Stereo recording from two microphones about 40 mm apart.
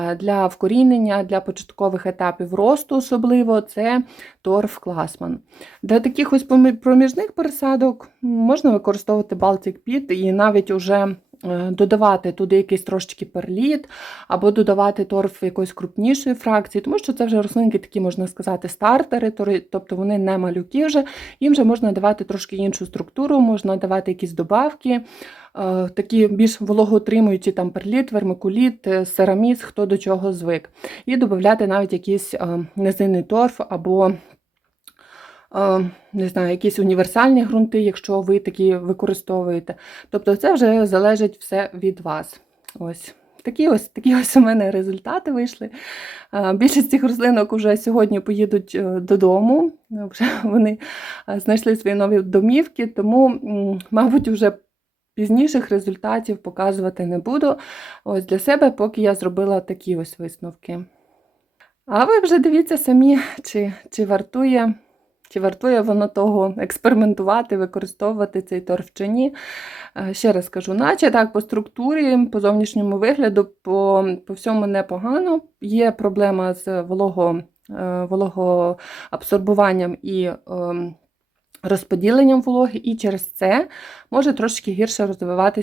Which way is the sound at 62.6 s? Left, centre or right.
Right.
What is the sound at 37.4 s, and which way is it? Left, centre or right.
Speech, right.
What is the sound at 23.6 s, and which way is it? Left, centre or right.
Speech, centre.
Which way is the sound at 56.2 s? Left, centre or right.
Right.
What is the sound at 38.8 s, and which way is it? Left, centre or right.
Speech, right.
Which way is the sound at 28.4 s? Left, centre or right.
Centre.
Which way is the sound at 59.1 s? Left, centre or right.
Centre.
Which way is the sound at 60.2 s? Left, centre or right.
Centre.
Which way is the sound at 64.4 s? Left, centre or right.
Centre.